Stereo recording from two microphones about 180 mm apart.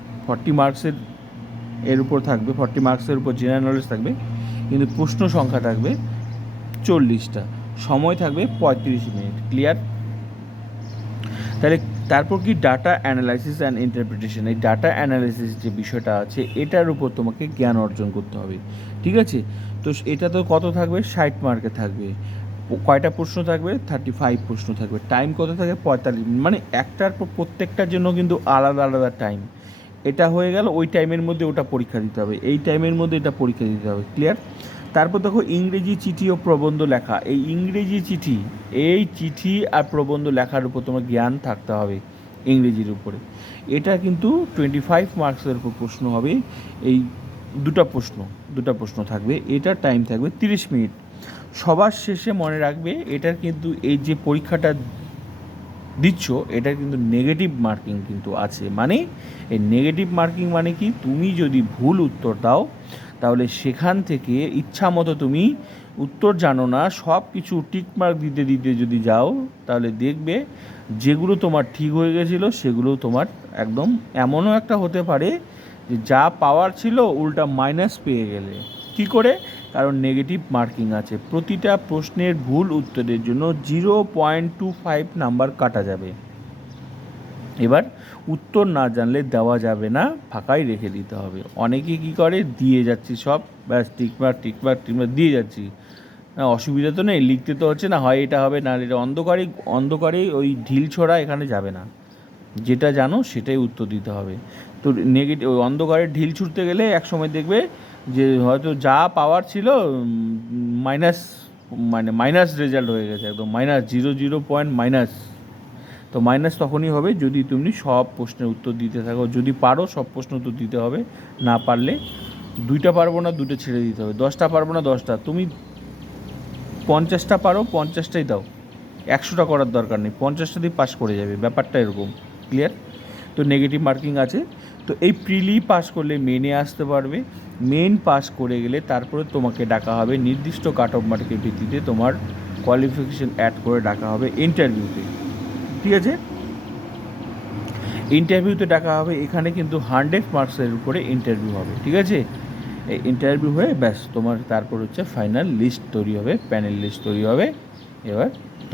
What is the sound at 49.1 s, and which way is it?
A man's voice, 20° right (ahead or behind).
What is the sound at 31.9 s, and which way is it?
Speech, 20° right (ahead or behind).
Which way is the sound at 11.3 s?
5° right (ahead or behind).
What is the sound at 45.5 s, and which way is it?
A man's voice, 5° right (ahead or behind).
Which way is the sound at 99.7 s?
30° right (ahead or behind).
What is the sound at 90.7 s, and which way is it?
Speech, 10° right (ahead or behind).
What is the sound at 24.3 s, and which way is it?
Speech, 30° right (ahead or behind).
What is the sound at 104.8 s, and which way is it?
Speech, 15° right (ahead or behind).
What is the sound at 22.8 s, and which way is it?
Speech, 5° right (ahead or behind).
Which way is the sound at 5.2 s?
Centre (ahead or behind).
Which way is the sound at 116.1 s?
10° right (ahead or behind).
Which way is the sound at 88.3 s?
10° right (ahead or behind).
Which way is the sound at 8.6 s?
15° right (ahead or behind).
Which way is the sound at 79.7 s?
15° right (ahead or behind).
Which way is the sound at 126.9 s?
10° right (ahead or behind).